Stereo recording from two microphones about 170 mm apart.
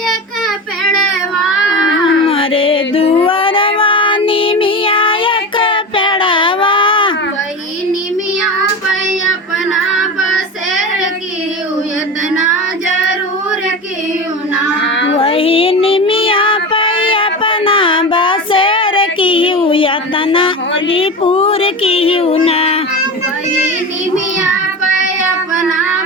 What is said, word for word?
મારે દુવારવા નિમિયા એક પેડાવા વહી નિમિયા ભાઈ अपना बसेर क्यों इतना जरूर क्यों ना वही निमिया भाई अपना बसेर क्यों इतना पूर क्यों ना वही निमिया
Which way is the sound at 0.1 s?
Centre (ahead or behind).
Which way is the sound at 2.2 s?
30° left (ahead or behind).